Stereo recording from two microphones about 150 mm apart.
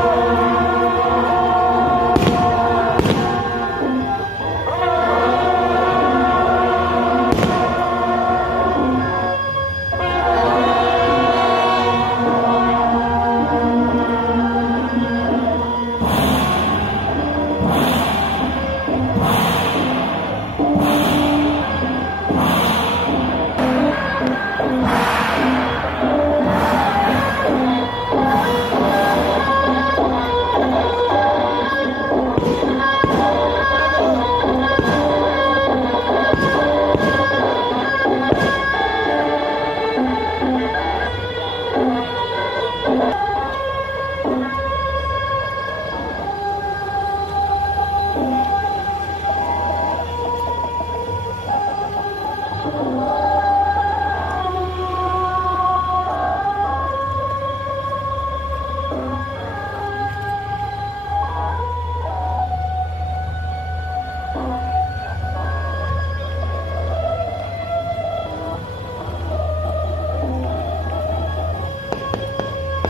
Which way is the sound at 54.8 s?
Centre (ahead or behind).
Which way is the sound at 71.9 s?
25° left (ahead or behind).